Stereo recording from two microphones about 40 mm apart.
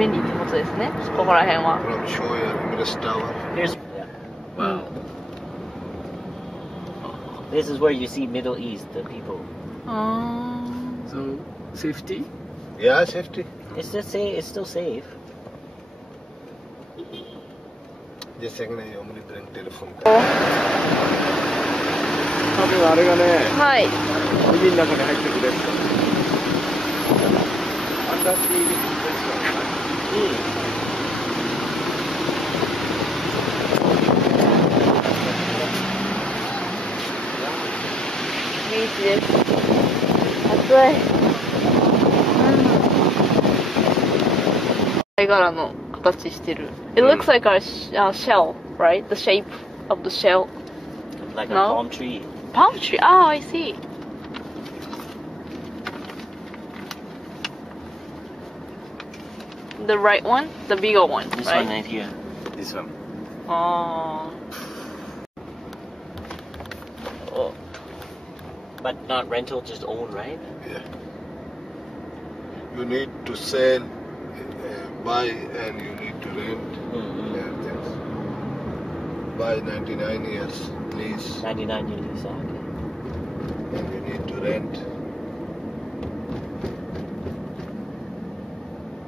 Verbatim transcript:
便利ってことですね。ここら辺は。Here's wow. This is where you see Middle East the people. Oh. So safety? Yeah, safety. It's still safe. It's still safe. Just second, I only bring telephone. 多分あれがね。はい。海の中に入ってくれる。私ですよ。ビーチです。暑い。貝殻の形してる。It looks like a shell, right? The shape of the shell. Like a palm tree. Palm tree. Oh, I see. The right one, the bigger one. This right? one right here. This one. Oh. Oh. But not rental, just own, right? Yeah. You need to sell, uh, buy, and you need to rent. Mm-hmm. Yeah, yes. Buy ninety-nine years lease. ninety-nine years lease, okay. And you need to rent.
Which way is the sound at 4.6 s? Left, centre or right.
Centre.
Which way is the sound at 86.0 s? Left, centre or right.
Centre.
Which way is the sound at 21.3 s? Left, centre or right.
Centre.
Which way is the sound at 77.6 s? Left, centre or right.
Centre.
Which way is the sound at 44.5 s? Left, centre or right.
Centre.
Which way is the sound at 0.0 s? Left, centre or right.
Centre.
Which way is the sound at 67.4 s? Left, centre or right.
Centre.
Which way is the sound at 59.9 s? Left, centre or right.
Centre.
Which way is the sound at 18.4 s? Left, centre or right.
Centre.